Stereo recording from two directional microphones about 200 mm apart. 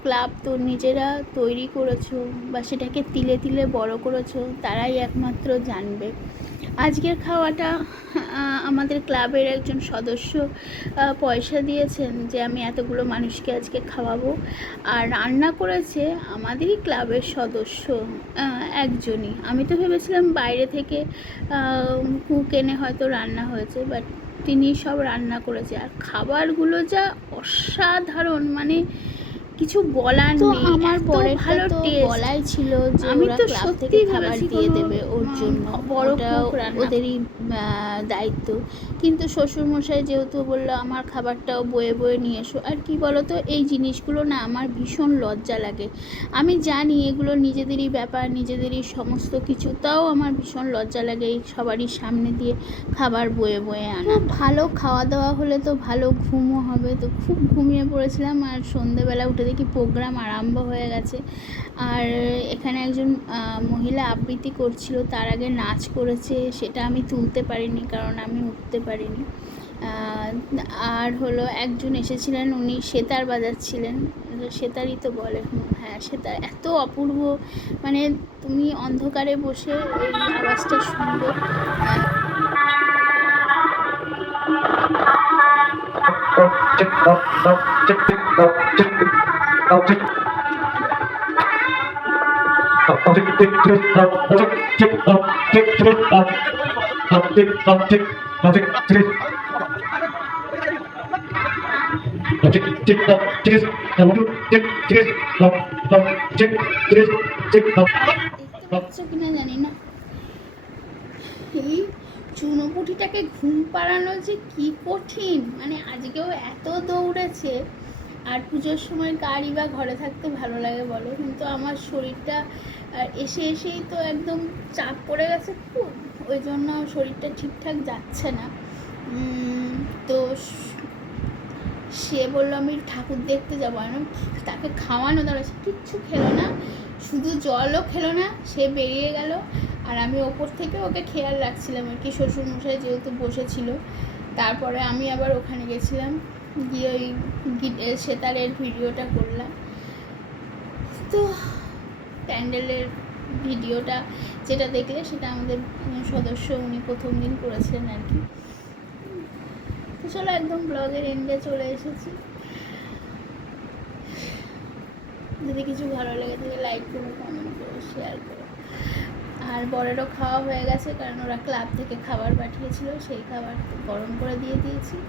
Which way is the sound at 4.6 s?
5° right (ahead or behind).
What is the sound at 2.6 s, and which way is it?
A woman's voice, 5° right (ahead or behind).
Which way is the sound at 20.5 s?
45° right (ahead or behind).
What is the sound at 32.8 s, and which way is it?
A woman's voice, 5° right (ahead or behind).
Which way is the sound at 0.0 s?
5° right (ahead or behind).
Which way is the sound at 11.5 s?
45° right (ahead or behind).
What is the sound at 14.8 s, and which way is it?
A woman's voice, 5° right (ahead or behind).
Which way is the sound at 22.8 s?
10° right (ahead or behind).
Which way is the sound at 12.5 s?
5° right (ahead or behind).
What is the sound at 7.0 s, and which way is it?
Speech, 5° right (ahead or behind).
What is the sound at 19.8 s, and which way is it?
A woman's voice, 10° right (ahead or behind).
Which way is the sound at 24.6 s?
5° right (ahead or behind).